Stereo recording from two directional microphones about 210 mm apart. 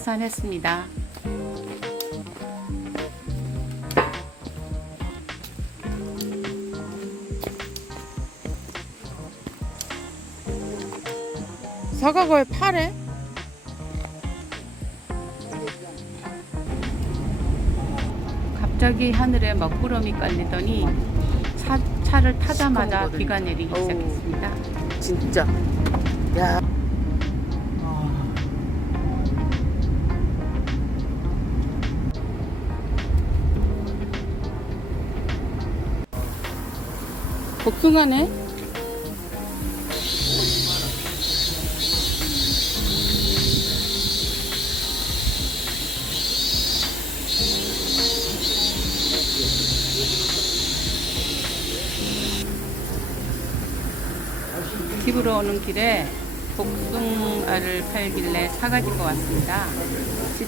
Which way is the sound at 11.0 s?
Centre (ahead or behind).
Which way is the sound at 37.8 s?
25° left (ahead or behind).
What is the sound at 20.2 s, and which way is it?
A woman's voice, 5° right (ahead or behind).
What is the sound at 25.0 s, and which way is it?
Speech, 10° left (ahead or behind).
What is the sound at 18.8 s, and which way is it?
Speech, 10° right (ahead or behind).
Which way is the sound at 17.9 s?
Centre (ahead or behind).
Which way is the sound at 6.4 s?
Centre (ahead or behind).